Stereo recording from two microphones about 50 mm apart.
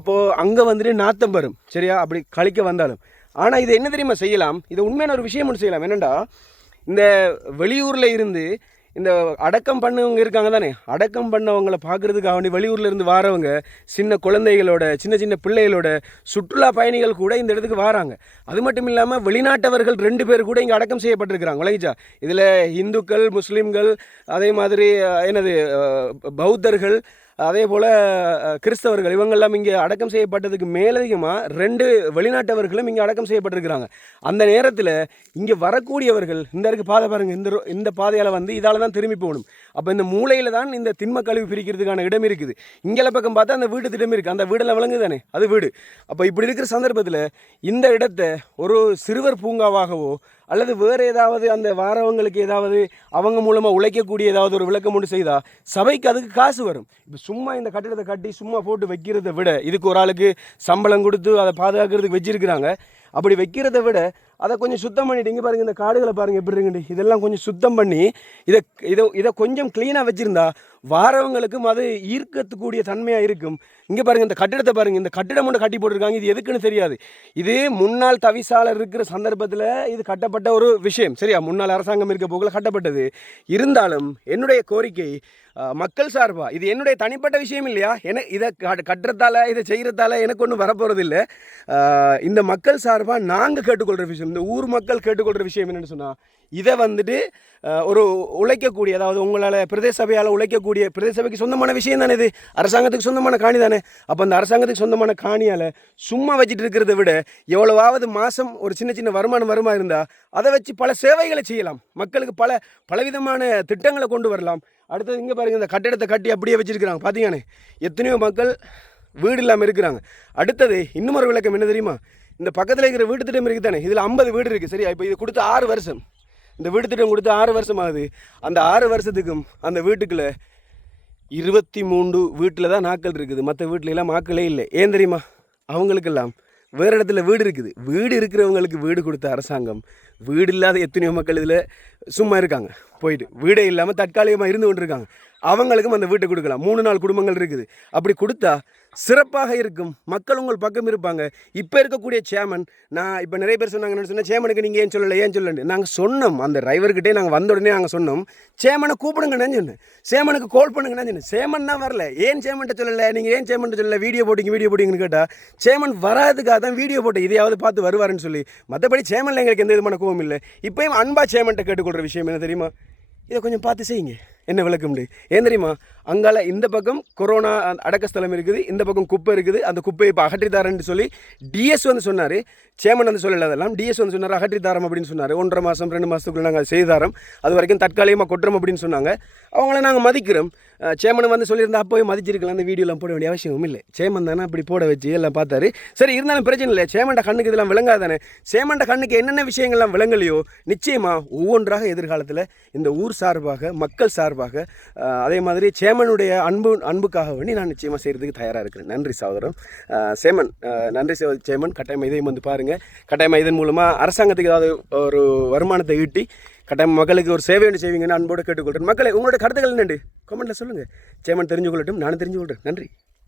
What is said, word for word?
இப்போது அங்கே வந்துட்டு நாத்தம் வரும் சரியா, அப்படி கழிக்க வந்தாலும். ஆனால் இது என்ன தெரியுமா செய்யலாம், இது உண்மையான ஒரு விஷயம் ஒன்று செய்யலாம். என்னென்னா இந்த வெளியூரில் இருந்து இந்த அடக்கம் பண்ணவங்க இருக்காங்க தானே, அடக்கம் பண்ணவங்களை பார்க்குறதுக்காக வேண்டி வெளியூரில் இருந்து வாரவங்க, சின்ன குழந்தைகளோட சின்ன சின்ன பிள்ளைகளோட சுற்றுலா பயணிகள் கூட இந்த இடத்துக்கு வராங்க. அது மட்டும் இல்லாமல் வெளிநாட்டவர்கள் ரெண்டு பேர் கூட இங்கே அடக்கம் செய்யப்பட்டிருக்கிறாங்க விளங்கிச்சா. இதில் இந்துக்கள், முஸ்லீம்கள், அதே மாதிரி என்னது பௌத்தர்கள், அதே போல் கிறிஸ்தவர்கள், இவங்கெல்லாம் இங்கே அடக்கம் செய்யப்பட்டதுக்கு மேலதிகமாக ரெண்டு வெளிநாட்டவர்களும் இங்கே அடக்கம் செய்யப்பட்டிருக்கிறாங்க. அந்த நேரத்தில் இங்கே வரக்கூடியவர்கள் இந்த இருக்கு பாதை பாருங்கள், இந்த இந்த பாதையால் வந்து இதால் தான் திரும்பி போகணும். அப்போ இந்த மூலையில் தான் இந்த திண்ம கழிவு பிரிக்கிறதுக்கான இடம் இருக்குது. இங்கே பக்கம் பார்த்தா அந்த வீட்டு திட்டம் இருக்குது, அந்த வீடெல்லாம் விளங்குது தானே, அது வீடு. அப்போ இப்படி இருக்கிற சந்தர்ப்பத்தில் இந்த இடத்தை ஒரு சிறுவர் பூங்காவாகவோ அல்லது வேறு ஏதாவது அந்த வாரவங்களுக்கு ஏதாவது அவங்க மூலமாக உழைக்கக்கூடிய ஏதாவது ஒரு விளக்கம் ஒன்று செய்தால் சபைக்கு அதுக்கு காசு வரும். இப்போ சும்மா இந்த கட்டிடத்தை கட்டி சும்மா போட்டு வைக்கிறத விட, இதுக்கு ஒரு ஆளுக்கு சம்பளம் கொடுத்து அதை பாதுகாக்கிறதுக்கு வச்சிருக்கிறாங்க. அப்படி வைக்கிறத விட அதை கொஞ்சம் சுத்தம் பண்ணிட்டு, இங்கே பாருங்கள் இந்த காடுகளை பாருங்கள் எப்படி இருக்குண்டு, இதெல்லாம் கொஞ்சம் சுத்தம் பண்ணி இதை இதை இதை கொஞ்சம் க்ளீனாக வச்சுருந்தா வாரவங்களுக்கும் அது ஈர்க்கக்கூடிய தன்மையாக இருக்கும். இங்கே பாருங்கள் இந்த கட்டிடத்தை பாருங்கள், இந்த கட்டிடம் ஒன்று கட்டி போட்டிருக்காங்க, இது எதுக்குன்னு தெரியாது. இது முன்னாள் தவிசாளர் இருக்கிற சந்தர்ப்பத்தில் இது கட்டப்பட்ட ஒரு விஷயம் சரியா, முன்னாள் அரசாங்கம் இருக்க போகல கட்டப்பட்டது. இருந்தாலும் என்னுடைய கோரிக்கை மக்கள் சார்பா, இது என்னுடைய தனிப்பட்ட விஷயம் இல்லையா, என இதை கட்டுறதால இதை செய்கிறதால எனக்கு ஒன்றும் வரப்போகிறது இல்லை. இந்த மக்கள் சார்பாக நாங்கள் கேட்டுக்கொள்கிற விஷயம், இந்த ஊர் மக்கள் கேட்டுக்கொள்கிற விஷயம் என்னென்னு சொன்னால், இதை வந்துட்டு ஒரு உழைக்கக்கூடிய, அதாவது உங்களால் பிரதேச சபையால் உழைக்கக்கூடிய, பிரதேச சபைக்கு சொந்தமான விஷயம் தானே இது, அரசாங்கத்துக்கு சொந்தமான காணி தானே. அப்போ அந்த அரசாங்கத்துக்கு சொந்தமான காணியால் சும்மா வச்சுட்டு இருக்கிறத விட எவ்வளவாவது மாதம் ஒரு சின்ன சின்ன வருமானம் வருமா இருந்தால் அதை வச்சு பல சேவைகளை செய்யலாம், மக்களுக்கு பல பலவிதமான திட்டங்களை கொண்டு வரலாம். அடுத்தது இங்கே பாருங்கள் இந்த கட்டிடத்தை கட்டி அப்படியே வச்சுருக்கிறாங்க பார்த்தீங்கன்னே, எத்தனையோ மக்கள் வீடு இல்லாமல் இருக்கிறாங்க. அடுத்தது இன்னும் ஒரு விளக்கம் என்ன தெரியுமா, இந்த பக்கத்தில் இருக்கிற வீட்டு திட்டம் இருக்குது தானே, இதில் ஐம்பது வீடு இருக்குது சரியா. இப்போ இது கொடுத்து ஆறு வருஷம், இந்த வீட்டு திட்டம் கொடுத்து ஆறு வருஷம் ஆகுது. அந்த ஆறு வருஷத்துக்கும் அந்த வீட்டுக்குள்ளே இருபத்தி மூன்று வீட்டில் தான் நாட்கள் இருக்குது, மற்ற வீட்டில எல்லாம் மாக்களே இல்லை. ஏன் தெரியுமா, அவங்களுக்கெல்லாம் வேறு இடத்துல வீடு இருக்குது. வீடு இருக்கிறவங்களுக்கு வீடு கொடுத்த அரசாங்கம், வீடு இல்லாத எத்தனையோ மக்கள் இதில் சும்மா இருக்காங்க, போயிட்டு வீடே இல்லாமல் தற்காலிகமாக இருந்து கொண்டு இருக்காங்க. அவங்களுக்கும் அந்த வீட்டை கொடுக்கலாம். மூணு நாலு குடும்பங்கள் இருக்குது. அப்படி கொடுத்தா சிறப்பாக இருக்கும், மக்கள் உங்கள் பக்கம் இருப்பாங்க. இப்போ இருக்கக்கூடிய சேமன், நான் இப்போ நிறைய பேர் சொன்னாங்கன்னு சொன்னால் சேமனுக்கு நீங்கள் ஏன் சொல்லலை ஏன் சொல்லலை, நாங்கள் சொன்னோம் அந்த டிரைவர்கிட்டே, நாங்கள் வந்த உடனே நாங்கள் சொன்னோம் சேமனை கூப்பிடுங்கன்னு சொன்னேன், சேமனுக்கு கால் பண்ணுங்கன்னு சொன்னேன். சேமன் தான் வரல. ஏன் சேமன்ட்ட சொல்லலை, நீங்கள் ஏன் சேமன்ட்ட சொல்லலை, வீடியோ போட்டிங்க வீடியோ போட்டிங்கன்னு கேட்டால் சேமன் வராதுக்காக தான் வீடியோ போட்டு இதையாவது பார்த்து வருவாருன்னு சொல்லி, மற்றபடி சேமனில் எங்களுக்கு எந்த விதமான கோவம் இல்லை. இப்போயும் அன்பா சேமன்ட்ட கேட்டுக்கொள்கிற விஷயம் என்ன தெரியுமா, இதை கொஞ்சம் பார்த்து செய்யுங்க, என்ன விளக்கம் முடியும். ஏன் தெரியுமா, அங்கால இந்த பக்கம் கொரோனா அடக்கஸ்தலம் இருக்குது, இந்த பக்கம் குப்பை இருக்குது, அந்த குப்பையை இப்போ அகற்றித்தாரன்னு சொல்லி டிஎஸ் வந்து சொன்னார். சேமன் வந்து சொல்லலை, அதெல்லாம் டிஎஸ் வந்து சொன்னார் அகற்றித்தாரம் அப்படின்னு சொன்னார். ஒன்றரை மாதம் ரெண்டு மாதத்துக்குள்ள நாங்கள் செய்தாரோம், அது வரைக்கும் தற்காலிகமாக கொட்டுறோம் அப்படின்னு சொன்னாங்க. அவங்கள நாங்கள் மதிக்கிறோம். சேமன் வந்து சொல்லியிருந்தா அப்போவே மதிச்சிருக்கலாம், அந்த வீடியோலாம் போட வேண்டிய அவசியமும் இல்லை. சேமன் தானே அப்படி போட வச்சு எல்லாம் பார்த்தாரு. சரி, இருந்தாலும் பிரச்சனை இல்லை. சேமண்ட கண்ணுக்கு இதெல்லாம் விளங்காது தானே. சேமண்ட கண்ணுக்கு என்னென்ன விஷயங்கள்லாம் விளங்கலையோ நிச்சயமாக ஒவ்வொன்றாக எதிர்காலத்தில் இந்த ஊர் சார்பாக, மக்கள் சார்பாக, அதே மாதிரி சேமனுடைய அன்பு அன்புக்காக வேண்டி நான் நிச்சயமாக செய்கிறதுக்கு தயாராக இருக்கிறேன். நன்றி சகோதரன் சேமன், நன்றி சேமன். கட்டாயமாக இதையும் வந்து பாருங்கள். கட்டாயமாக இதன் மூலமாக அரசாங்கத்துக்கு ஏதாவது ஒரு வருமானத்தை ஈட்டி கட்டாயம் மக்களுக்கு ஒரு சேவை ஒன்று செய்வீங்கன்னு அன்போடு கேட்டுக்கொள்கிறேன். மக்களை உங்களோட கருத்துக்கள் என்னண்டு கமெண்ட்டில் சொல்லுங்கள். சேமன் தெரிஞ்சு கொள்ளட்டும், நானும் தெரிஞ்சு கொள்கிறேன். நன்றி.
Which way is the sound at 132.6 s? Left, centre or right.
Centre.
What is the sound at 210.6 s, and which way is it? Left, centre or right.
Speech, left.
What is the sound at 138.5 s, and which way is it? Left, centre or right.
A man's voice, left.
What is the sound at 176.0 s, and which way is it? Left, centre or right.
A man's voice, left.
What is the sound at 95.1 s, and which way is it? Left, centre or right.
A man's voice, left.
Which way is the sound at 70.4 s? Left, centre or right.
Left.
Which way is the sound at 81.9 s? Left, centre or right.
Left.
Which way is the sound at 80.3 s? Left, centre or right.
Left.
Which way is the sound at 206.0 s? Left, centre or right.
Left.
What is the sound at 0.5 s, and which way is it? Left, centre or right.
A man's voice, left.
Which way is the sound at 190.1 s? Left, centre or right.
Left.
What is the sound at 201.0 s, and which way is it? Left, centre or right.
Speech, left.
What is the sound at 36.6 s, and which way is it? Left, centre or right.
A man's voice, left.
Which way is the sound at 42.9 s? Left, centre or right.
Centre.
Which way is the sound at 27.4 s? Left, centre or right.
Left.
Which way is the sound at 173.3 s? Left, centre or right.
Left.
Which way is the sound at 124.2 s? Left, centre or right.
Centre.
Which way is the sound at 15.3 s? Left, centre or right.
Centre.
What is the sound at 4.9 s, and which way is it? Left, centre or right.
A man's voice, left.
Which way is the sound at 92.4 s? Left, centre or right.
Left.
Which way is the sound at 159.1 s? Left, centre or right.
Left.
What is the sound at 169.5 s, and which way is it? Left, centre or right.
Speech, left.